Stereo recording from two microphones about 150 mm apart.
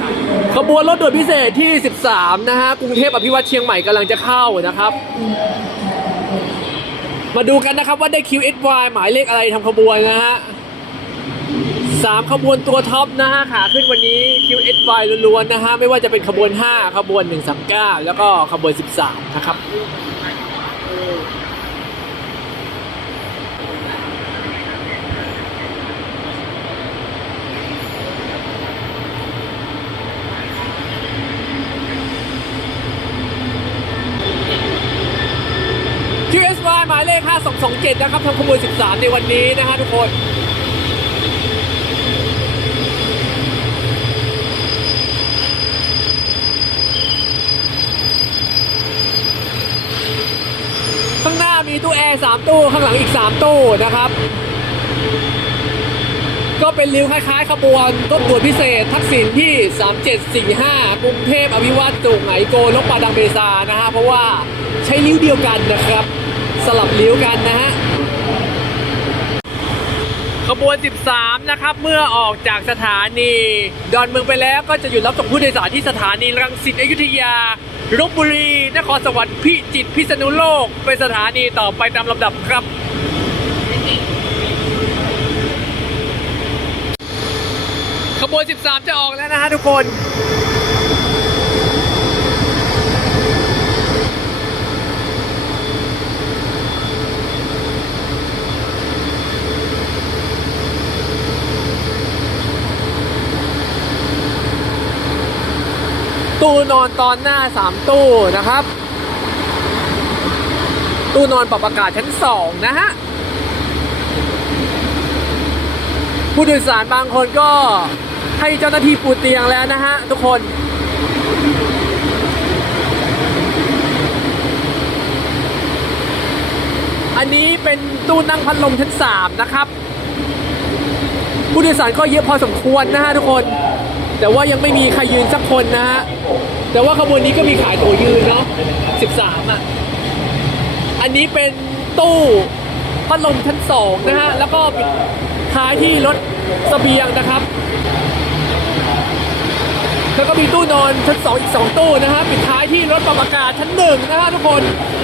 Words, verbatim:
ขบวนรถด่วนพิเศษที่สิบสามนะฮะกรุงเทพอภิวัตรเชียงใหม่กำลังจะเข้านะครับมาดูกันนะครับว่าได้ คิว เอส วาย หมายเลขอะไรทำขบวนนะฮะสามขบวนตัวท็อปนะฮะขาขึ้นวันนี้ คิว เอส วาย ล้วนๆนะฮะไม่ว่าจะเป็นขบวนห้าขบวนหนึ่งสามเก้าแล้วก็ขบวนสิบสามนะครับคิว เอส วาย หมายเลขห้าสองสองเจ็ดนะครับทำขบวนสิบสามในวันนี้นะฮะทุกคนข้างหน้ามีตู้แอร์สามตู้ข้างหลังอีกสามตู้นะครับก็เป็นริ้วคล้ายๆขบวนรถด่วนพิเศษทักษิณที่สามเจ็ดสี่ห้ากรุงเทพอภิวัตรสุไหงโกลกปาดังเบซานะฮะเพราะว่าใช้ริ้วเดียวกันนะครับสลับริ้วกันนะฮะขบวนสิบสามนะครับเมื่อออกจากสถานีดอนเมืองไปแล้วก็จะหยุดรับส่งผู้โดยสารที่สถานีรังสิตอยุธยาลพบุรีนครสวรรค์พิจิตรพิษณุโลกไปสถานีต่อไปตามลำดับครับขบวนสิบสามจะออกแล้วนะฮะทุกคนตู้นอนตอนหน้าสามตู้นะครับตู้นอนปรับอากาศชั้นสองนะฮะผู้โดยสารบางคนก็ให้เจ้าหน้าที่ปูเตียงแล้วนะฮะทุกคนอันนี้เป็นตู้นั่งพัดลมชั้นสามนะครับผู้โดยสารก็เยอะพอสมควรนะฮะทุกคนแต่ว่ายังไม่มีใครยืนสักคนนะฮะแต่ว่าขบวนนี้ก็มีขายตั๋วยืนเนาะสิบสามอ่ะอันนี้เป็นตู้พัดลมชั้นสองนะฮะแล้วก็ปิดท้ายที่รถเสบียงนะครับแล้วก็มีตู้นอนชั้นสองอีกสองตู้นะฮะปิดท้ายที่รถปรับอากาศชั้นหนึ่งนะฮะทุกคน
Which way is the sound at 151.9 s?
40° right (ahead or behind).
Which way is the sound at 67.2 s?
60° right (ahead or behind).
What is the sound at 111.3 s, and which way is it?
Speech, 25° right (ahead or behind).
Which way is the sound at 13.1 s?
30° right (ahead or behind).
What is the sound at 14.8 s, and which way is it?
Speech, 30° right (ahead or behind).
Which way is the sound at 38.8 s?
50° right (ahead or behind).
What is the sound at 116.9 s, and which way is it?
Speech, 25° right (ahead or behind).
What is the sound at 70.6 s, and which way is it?
Speech, 10° left (ahead or behind).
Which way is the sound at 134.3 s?
30° right (ahead or behind).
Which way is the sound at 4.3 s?
30° right (ahead or behind).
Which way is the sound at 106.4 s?
35° right (ahead or behind).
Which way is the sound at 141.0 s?
45° right (ahead or behind).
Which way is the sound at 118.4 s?
15° right (ahead or behind).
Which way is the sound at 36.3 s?
50° right (ahead or behind).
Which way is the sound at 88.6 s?
15° left (ahead or behind).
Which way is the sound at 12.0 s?
50° right (ahead or behind).